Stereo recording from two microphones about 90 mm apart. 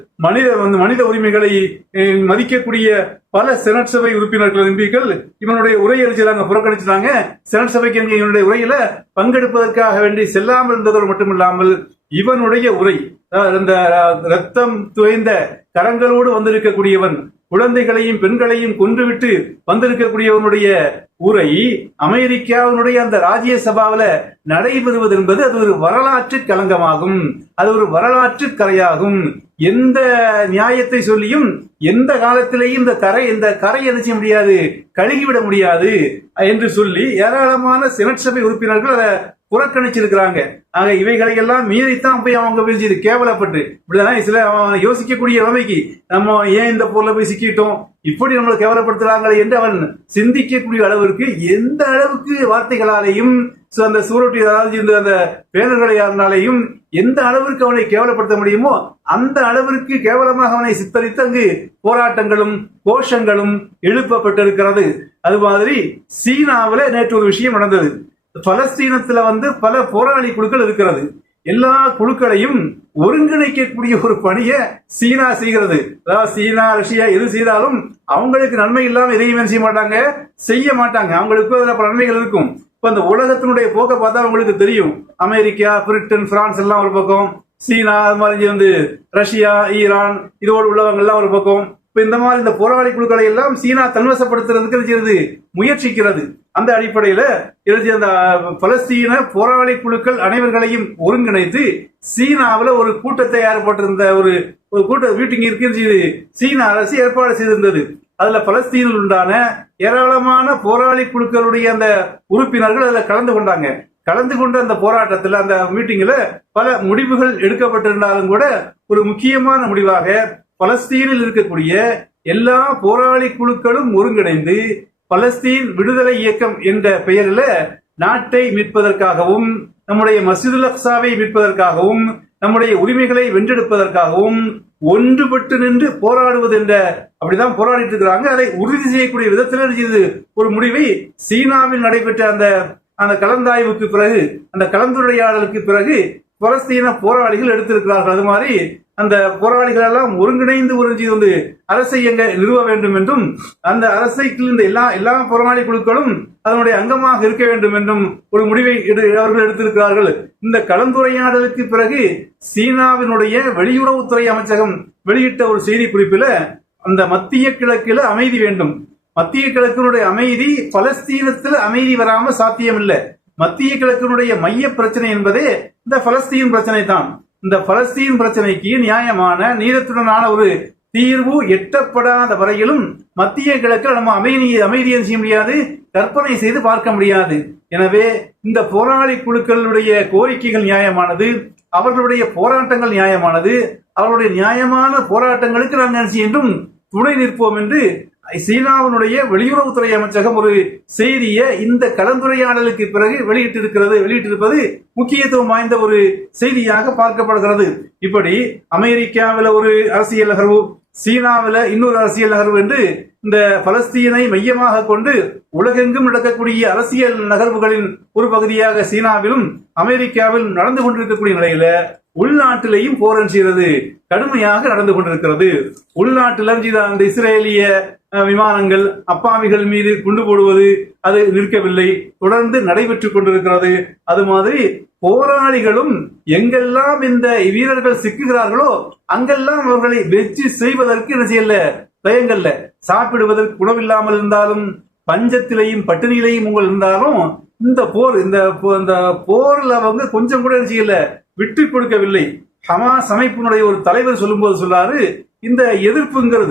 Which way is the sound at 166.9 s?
20° right (ahead or behind).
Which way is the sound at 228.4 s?
15° right (ahead or behind).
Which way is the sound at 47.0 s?
30° right (ahead or behind).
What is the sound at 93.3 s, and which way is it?
A man's voice, 15° right (ahead or behind).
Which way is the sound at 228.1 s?
5° right (ahead or behind).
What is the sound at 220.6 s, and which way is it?
A man's voice, 5° right (ahead or behind).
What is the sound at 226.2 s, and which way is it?
A man's voice, 20° right (ahead or behind).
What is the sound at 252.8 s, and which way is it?
A man's voice, 15° right (ahead or behind).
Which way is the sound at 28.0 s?
15° right (ahead or behind).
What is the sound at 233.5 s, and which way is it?
A man's voice, 20° right (ahead or behind).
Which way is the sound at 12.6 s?
15° right (ahead or behind).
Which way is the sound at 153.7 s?
15° right (ahead or behind).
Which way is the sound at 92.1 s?
20° right (ahead or behind).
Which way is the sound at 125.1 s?
15° right (ahead or behind).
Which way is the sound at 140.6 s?
20° right (ahead or behind).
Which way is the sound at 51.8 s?
20° right (ahead or behind).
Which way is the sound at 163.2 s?
20° right (ahead or behind).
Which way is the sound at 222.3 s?
20° right (ahead or behind).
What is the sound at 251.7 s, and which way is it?
A man's voice, centre (ahead or behind).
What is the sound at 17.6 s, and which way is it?
A man's voice, 20° right (ahead or behind).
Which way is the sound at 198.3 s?
15° right (ahead or behind).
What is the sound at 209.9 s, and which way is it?
A man's voice, 20° right (ahead or behind).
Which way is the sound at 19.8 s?
15° right (ahead or behind).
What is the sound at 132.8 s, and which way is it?
A man's voice, 15° right (ahead or behind).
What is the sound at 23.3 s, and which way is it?
A man's voice, 20° right (ahead or behind).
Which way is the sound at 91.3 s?
5° right (ahead or behind).